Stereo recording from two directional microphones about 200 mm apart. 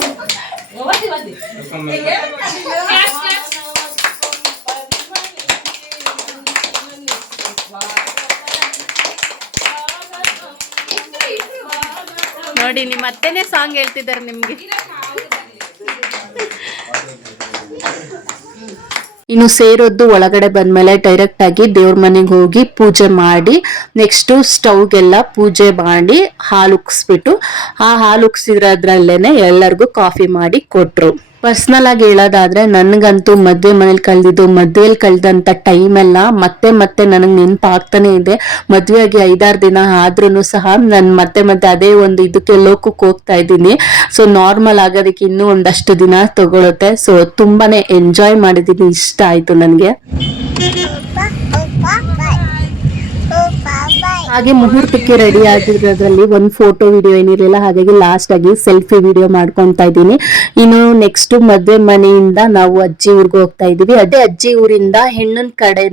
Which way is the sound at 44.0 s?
20° right (ahead or behind).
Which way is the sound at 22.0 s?
25° right (ahead or behind).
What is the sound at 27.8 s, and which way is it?
Speech, 25° right (ahead or behind).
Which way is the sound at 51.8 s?
5° right (ahead or behind).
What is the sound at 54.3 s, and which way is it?
Speech, 20° right (ahead or behind).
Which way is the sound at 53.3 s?
5° right (ahead or behind).